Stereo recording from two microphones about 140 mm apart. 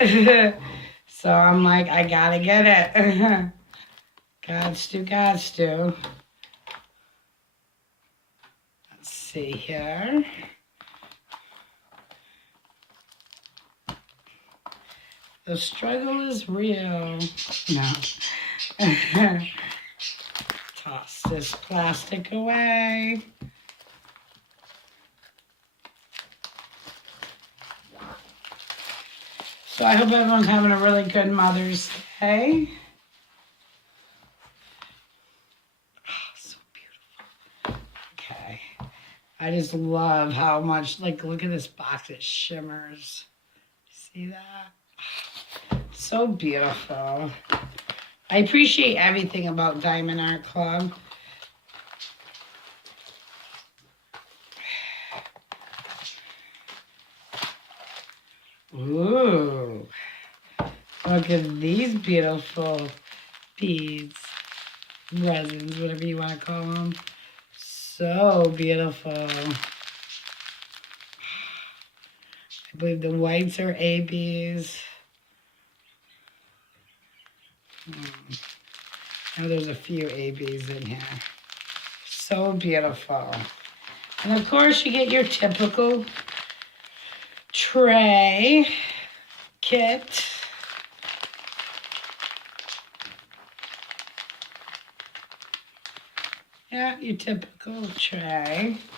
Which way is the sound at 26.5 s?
25° left (ahead or behind).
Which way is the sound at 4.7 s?
50° left (ahead or behind).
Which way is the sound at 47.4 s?
25° left (ahead or behind).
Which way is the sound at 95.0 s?
20° left (ahead or behind).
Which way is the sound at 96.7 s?
50° left (ahead or behind).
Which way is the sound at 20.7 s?
50° left (ahead or behind).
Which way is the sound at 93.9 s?
15° left (ahead or behind).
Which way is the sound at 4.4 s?
50° left (ahead or behind).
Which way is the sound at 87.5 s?
50° left (ahead or behind).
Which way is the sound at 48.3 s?
50° left (ahead or behind).